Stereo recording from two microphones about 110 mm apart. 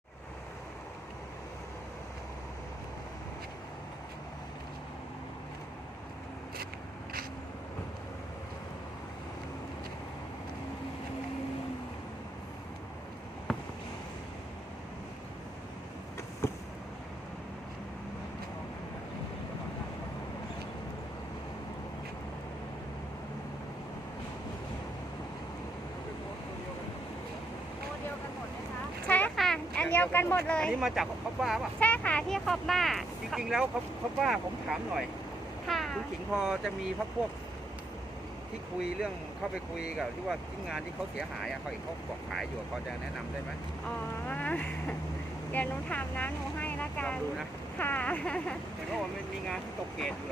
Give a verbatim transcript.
อันเดียวกันหมดเลยอันนี้มาจากคอปบ้าป่ะใช่ค่ะที่คอปบ้าจริงๆแล้วคอปบ้าผมถามหน่อยค่ะคุณขิงพอจะมีพักพวกที่คุยเรื่องเข้าไปคุยกับที่ว่าที่งานที่เขาเสียหายอะเขาเห็นเขาบอกขายอยู่พอจะแนะนำได้ไหมอ๋อเดี๋ยวหนูทำนะหนูให้ละกันลองดูนะค่ะแต่ก็มันมีงานที่ตกเกตอยู่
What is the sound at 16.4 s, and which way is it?
Vehicle, 25° left (ahead or behind).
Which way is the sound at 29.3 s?
Centre (ahead or behind).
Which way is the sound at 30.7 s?
5° right (ahead or behind).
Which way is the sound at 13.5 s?
5° left (ahead or behind).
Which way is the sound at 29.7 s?
15° left (ahead or behind).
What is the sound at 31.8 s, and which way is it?
Speech, 15° left (ahead or behind).